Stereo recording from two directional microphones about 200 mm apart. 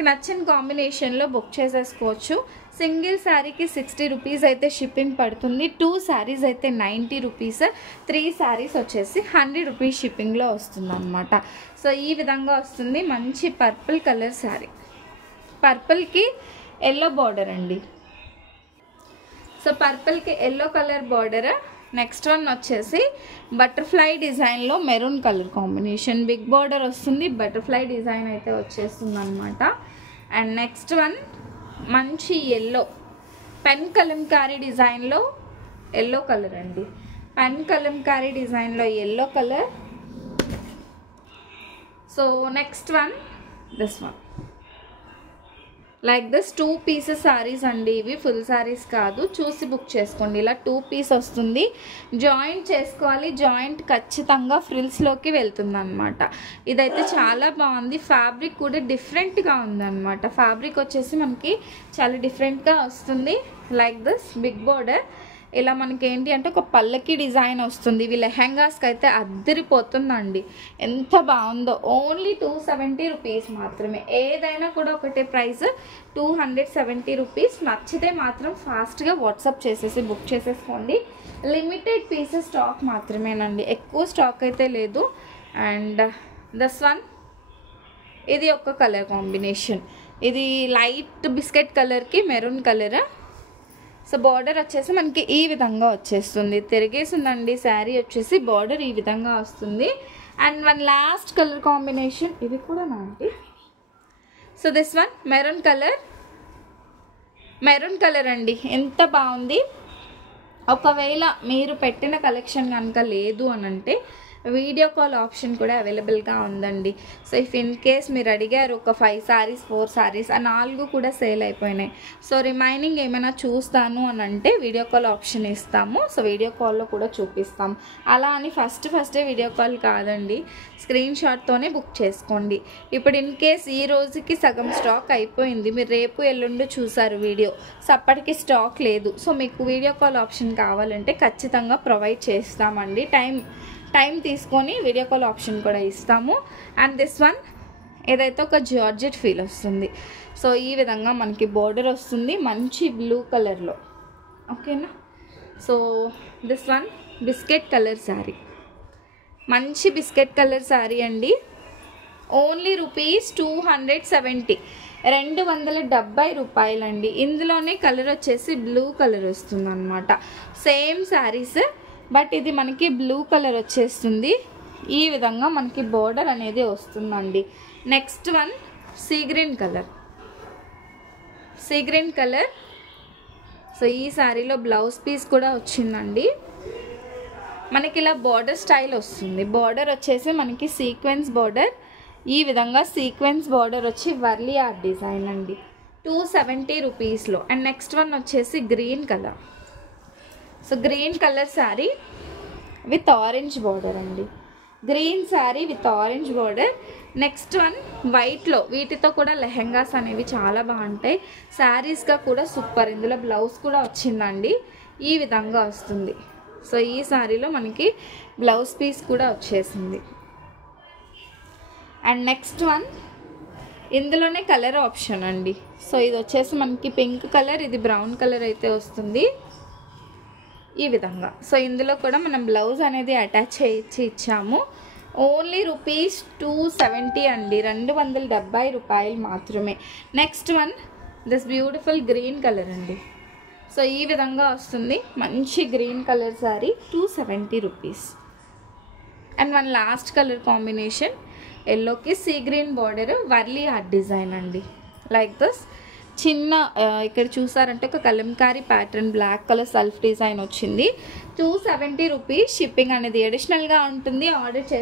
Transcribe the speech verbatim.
నచ్చిన కాంబినేషన్లో బుక్ చేసేసుకోవచ్చు. సింగిల్ శారీకి సిక్స్టీ రూపీస్ అయితే షిప్పింగ్ పడుతుంది. టూ శారీస్ అయితే నైంటీ రూపీస్, త్రీ శారీస్ వచ్చేసి హండ్రెడ్ రూపీస్ షిప్పింగ్లో వస్తుంది అనమాట. సో ఈ విధంగా వస్తుంది. మంచి purple colour sari, పర్పుల్కి yellow border అండి. So పర్పుల్కి yellow colour border. Next one వచ్చేసి బటర్ఫ్లై డిజైన్లో maroon colour combination, big border వస్తుంది, బటర్ఫ్లై డిజైన్ అయితే వచ్చేస్తుంది అనమాట. అండ్ నెక్స్ట్ వన్ మంచి ఎల్లో, పెన్ కలంకారీ డిజైన్లో ఎల్లో కలర్ అండి. పెన్ కలంకారీ డిజైన్లో yellow colour. So next one this one, like this two pieces saris అండి. ఇవి ఫుల్ శారీస్ కాదు, చూసి బుక్ చేసుకోండి. ఇలా టూ పీస్ వస్తుంది, జాయింట్ చేసుకోవాలి. జాయింట్ ఖచ్చితంగా ఫ్రిల్స్లోకి వెళ్తుంది అనమాట. ఇదైతే చాలా బాగుంది. ఫ్యాబ్రిక్ కూడా డిఫరెంట్గా ఉందన్నమాట. ఫ్యాబ్రిక్ వచ్చేసి మనకి చాలా డిఫరెంట్గా వస్తుంది. Like this big border. ఇలా మనకి ఏంటి అంటే ఒక పల్లకి డిజైన్ వస్తుంది. ఇవి లెహెంగాస్కి అయితే అద్దరిపోతుందండి, ఎంత బాగుందో. ఓన్లీ టూ సెవెంటీ రూపీస్ మాత్రమే. ఏదైనా కూడా ఒకటే price, two hundred seventy rupees. నచ్చితే మాత్రం ఫాస్ట్గా వాట్సాప్ చేసేసి బుక్ చేసేసుకోండి. లిమిటెడ్ పీసెస్ స్టాక్ మాత్రమేనండి, ఎక్కువ స్టాక్ అయితే లేదు. అండ్ దస్ వన్, ఇది ఒక కలర్ కాంబినేషన్. ఇది లైట్ బిస్కెట్ కలర్కి మెరూన్ కలర్. సో బార్డర్ వచ్చేసి మనకి ఈ విధంగా వచ్చేస్తుంది, తిరిగేసిందండి శారీ వచ్చేసి. బార్డర్ ఈ విధంగా వస్తుంది. And one last colour combination, ఇది కూడా నాంటి. So this one maroon colour, maroon colour అండి, ఎంత బాగుంది. ఒకవేళ మీరు పెట్టిన కలెక్షన్ కనుక లేదు అని అంటే వీడియో కాల్ ఆప్షన్ కూడా అవైలబుల్గా ఉందండి. సో ఇఫ్ ఇన్ కేస్ మీరు అడిగారు ఒక ఫైవ్ సారీస్ ఫోర్ సారీస్, ఆ నాలుగు కూడా సేల్ అయిపోయినాయి. సో రిమైనింగ్ ఏమైనా చూస్తాను అని అంటే వీడియో కాల్ ఆప్షన్ ఇస్తాము. సో వీడియో కాల్లో కూడా చూపిస్తాం. అలా అని ఫస్ట్ ఫస్టే వీడియో కాల్ కాదండి, స్క్రీన్ షాట్తోనే బుక్ చేసుకోండి. ఇప్పుడు ఇన్ కేస్ ఈ రోజుకి సగం స్టాక్ అయిపోయింది, మీరు రేపు ఎల్లుండి చూసారు వీడియో, సో అప్పటికి స్టాక్ లేదు. సో మీకు వీడియో కాల్ ఆప్షన్ కావాలంటే ఖచ్చితంగా ప్రొవైడ్ చేస్తామండి. టైం టైం తీసుకొని వీడియో కాల్ ఆప్షన్ కూడా ఇస్తాము. అండ్ దిస్ వన్, ఏదైతే ఒక జార్జెట్ ఫీల్ వస్తుంది. సో ఈ విధంగా మనకి బోర్డర్ వస్తుంది మంచి బ్లూ కలర్లో, ఓకేనా. So this one biscuit colour sari, మంచి బిస్కెట్ కలర్ శారీ అండి. Only rupees two hundred seventy, రెండు వందల డెబ్బై రూపాయలండి. ఇందులోనే కలర్ వచ్చేసి బ్లూ కలర్ వస్తుంది అనమాట. సేమ్ శారీస్, బట్ ఇది మనకి బ్లూ కలర్ వచ్చేస్తుంది. ఈ విధంగా మనకి బోర్డర్ అనేది వస్తుందండి. Next one sea green colour, sea green colour. So ఈ శారీలో బ్లౌజ్ పీస్ కూడా వచ్చిందండి. మనకి ఇలా బార్డర్ స్టైల్ వస్తుంది. బార్డర్ వచ్చేసి మనకి సీక్వెన్స్ బార్డర్. ఈ విధంగా సీక్వెన్స్ బార్డర్ వచ్చి వర్లీ ఆర్ట్ డిజైన్ అండి, టూ సెవెంటీ రూపీస్లో. అండ్ నెక్స్ట్ వన్ వచ్చేసి green colour. So green colour sari with orange border అండి. Green sari with orange border. Next one వైట్లో, వీటితో కూడా లెహెంగాస్ అనేవి చాలా బాగుంటాయి. శారీస్గా కూడా సూపర్. ఇందులో బ్లౌజ్ కూడా వచ్చిందండి, ఈ విధంగా వస్తుంది. సో ఈ శారీలో మనకి బ్లౌజ్ పీస్ కూడా వచ్చేసింది. అండ్ నెక్స్ట్ వన్, ఇందులోనే కలర్ ఆప్షన్ అండి. సో ఇది వచ్చేసి మనకి పింక్ కలర్, ఇది బ్రౌన్ కలర్ అయితే వస్తుంది ఈ విధంగా. సో ఇందులో కూడా మనం బ్లౌజ్ అనేది అటాచ్ చేయించి ఇచ్చాము. ఓన్లీ రూపీస్ టూ సెవెంటీ అండి, రెండు వందల డెబ్బై రూపాయలు మాత్రమే. Next one this beautiful green colour అండి. సో ఈ విధంగా వస్తుంది మంచి green colour sari, two seventy rupees. And one last colour combination, ఎల్లోకి sea green border, Warli art design అండి. లైక్ దిస్ చిన్న ఇక్కడ చూసారంటే ఒక Kalamkari pattern, black colour self design వచ్చింది. Two seventy rupees. షిప్పింగ్ అనేది అడిషనల్గా ఉంటుంది. ఆర్డర్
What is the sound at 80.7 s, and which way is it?
A woman's voice, 45° right (ahead or behind).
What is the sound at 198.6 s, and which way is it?
A woman's voice, 50° right (ahead or behind).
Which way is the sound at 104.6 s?
55° right (ahead or behind).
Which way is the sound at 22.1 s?
50° right (ahead or behind).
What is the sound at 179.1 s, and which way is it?
A woman's voice, 50° right (ahead or behind).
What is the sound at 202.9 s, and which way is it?
A woman's voice, 35° right (ahead or behind).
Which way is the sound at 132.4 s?
50° right (ahead or behind).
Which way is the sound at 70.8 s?
30° right (ahead or behind).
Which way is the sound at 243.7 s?
45° right (ahead or behind).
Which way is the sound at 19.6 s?
55° right (ahead or behind).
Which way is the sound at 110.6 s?
25° right (ahead or behind).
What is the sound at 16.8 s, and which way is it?
A woman's voice, 30° right (ahead or behind).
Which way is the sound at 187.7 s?
45° right (ahead or behind).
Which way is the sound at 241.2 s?
50° right (ahead or behind).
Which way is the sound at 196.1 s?
50° right (ahead or behind).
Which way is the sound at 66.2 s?
45° right (ahead or behind).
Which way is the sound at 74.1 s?
55° right (ahead or behind).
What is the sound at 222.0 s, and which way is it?
A woman's voice, 30° right (ahead or behind).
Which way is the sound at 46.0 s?
45° right (ahead or behind).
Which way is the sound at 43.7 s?
45° right (ahead or behind).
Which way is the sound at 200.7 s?
45° right (ahead or behind).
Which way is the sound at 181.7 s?
50° right (ahead or behind).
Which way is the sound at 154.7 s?
40° right (ahead or behind).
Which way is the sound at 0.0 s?
50° right (ahead or behind).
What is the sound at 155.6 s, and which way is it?
A woman's voice, 55° right (ahead or behind).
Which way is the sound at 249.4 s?
45° right (ahead or behind).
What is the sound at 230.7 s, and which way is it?
A woman's voice, 50° right (ahead or behind).